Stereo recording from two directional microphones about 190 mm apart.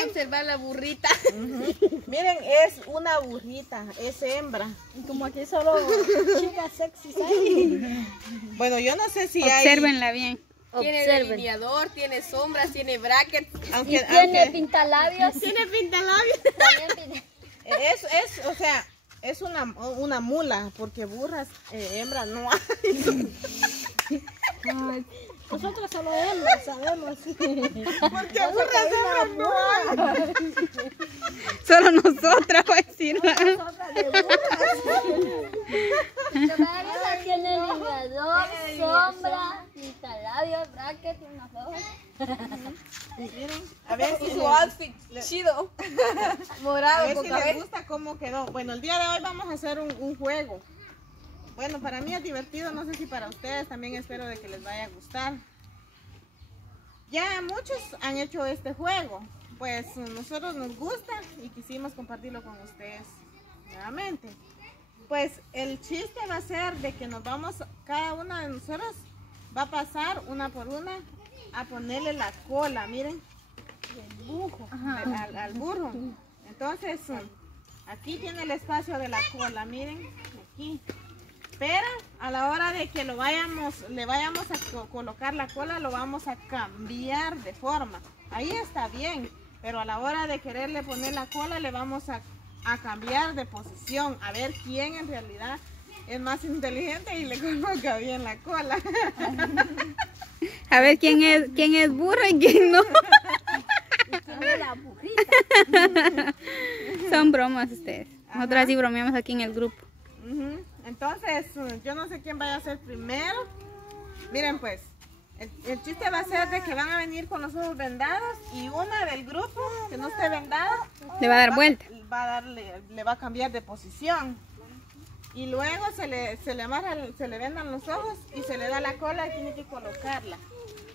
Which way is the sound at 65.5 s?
Centre (ahead or behind).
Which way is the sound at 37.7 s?
10° right (ahead or behind).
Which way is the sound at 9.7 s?
Centre (ahead or behind).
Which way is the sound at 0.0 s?
55° left (ahead or behind).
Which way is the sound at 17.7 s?
25° left (ahead or behind).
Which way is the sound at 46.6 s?
20° left (ahead or behind).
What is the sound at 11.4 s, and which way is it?
A woman's voice, 60° left (ahead or behind).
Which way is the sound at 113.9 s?
5° left (ahead or behind).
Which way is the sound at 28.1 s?
15° left (ahead or behind).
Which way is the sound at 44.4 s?
20° left (ahead or behind).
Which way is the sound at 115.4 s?
5° left (ahead or behind).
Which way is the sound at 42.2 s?
15° right (ahead or behind).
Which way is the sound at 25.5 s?
30° left (ahead or behind).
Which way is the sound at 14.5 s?
55° right (ahead or behind).